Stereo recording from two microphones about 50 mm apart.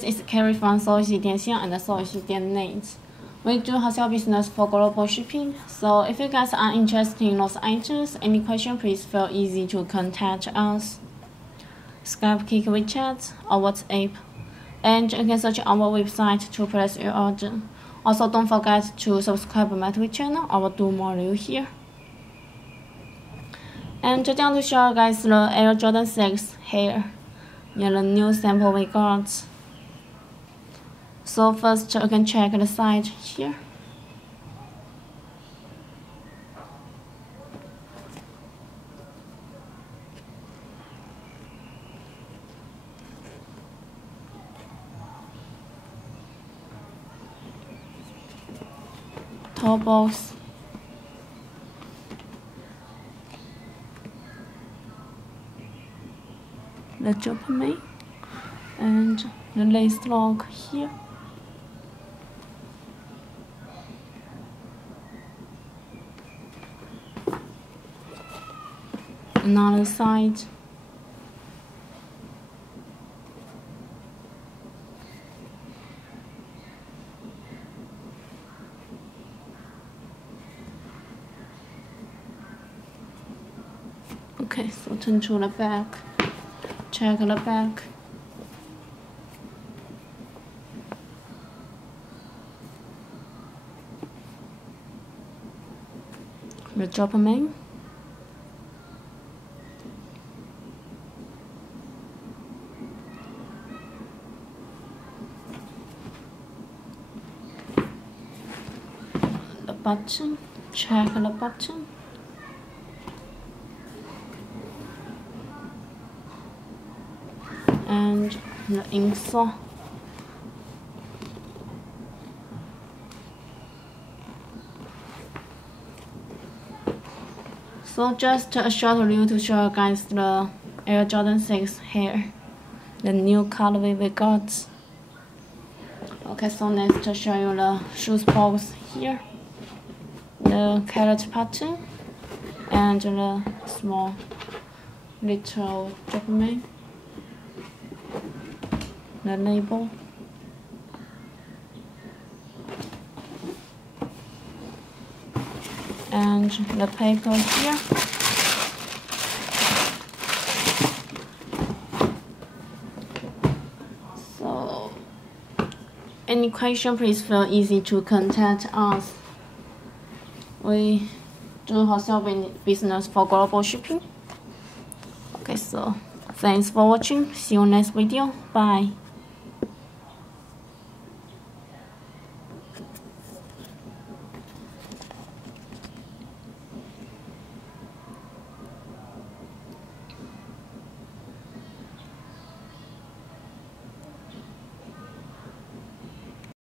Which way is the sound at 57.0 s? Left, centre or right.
Centre.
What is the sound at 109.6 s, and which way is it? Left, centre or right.
A woman's voice, centre.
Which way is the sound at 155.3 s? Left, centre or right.
Centre.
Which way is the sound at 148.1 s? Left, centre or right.
Centre.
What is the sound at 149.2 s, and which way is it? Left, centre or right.
Speech, centre.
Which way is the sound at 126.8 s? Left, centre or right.
Centre.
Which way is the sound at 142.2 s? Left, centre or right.
Centre.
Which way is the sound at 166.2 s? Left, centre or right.
Centre.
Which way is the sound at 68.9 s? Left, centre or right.
Centre.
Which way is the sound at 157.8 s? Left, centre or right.
Centre.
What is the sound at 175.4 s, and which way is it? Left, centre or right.
Speech, centre.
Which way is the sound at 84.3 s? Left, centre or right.
Centre.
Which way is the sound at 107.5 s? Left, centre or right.
Centre.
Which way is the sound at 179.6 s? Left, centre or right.
Left.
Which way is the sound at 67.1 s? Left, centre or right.
Centre.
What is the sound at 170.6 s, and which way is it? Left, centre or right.
Speech, centre.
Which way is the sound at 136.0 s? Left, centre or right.
Centre.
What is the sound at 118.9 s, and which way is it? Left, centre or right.
A woman's voice, centre.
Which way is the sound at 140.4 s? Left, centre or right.
Centre.